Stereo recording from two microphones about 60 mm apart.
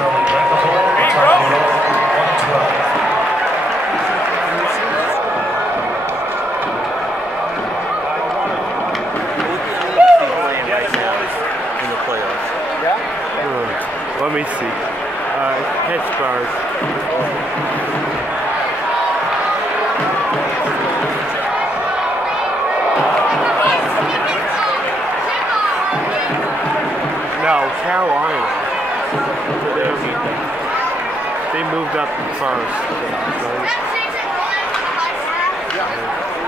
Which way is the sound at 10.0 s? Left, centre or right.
Right.